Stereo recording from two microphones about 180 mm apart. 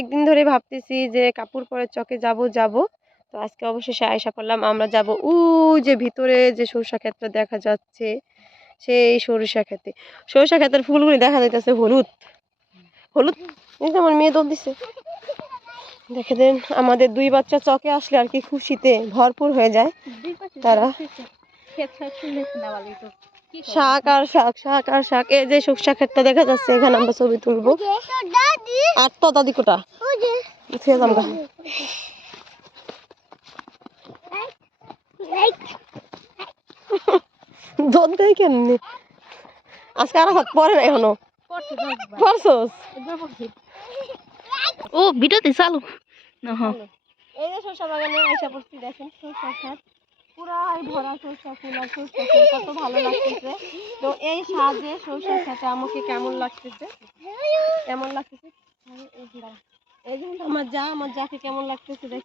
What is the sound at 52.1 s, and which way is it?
Speech, 80° right.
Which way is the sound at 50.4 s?
15° right (ahead or behind).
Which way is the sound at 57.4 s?
30° right (ahead or behind).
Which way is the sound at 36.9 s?
Centre (ahead or behind).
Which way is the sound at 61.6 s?
20° right (ahead or behind).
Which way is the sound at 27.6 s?
5° right (ahead or behind).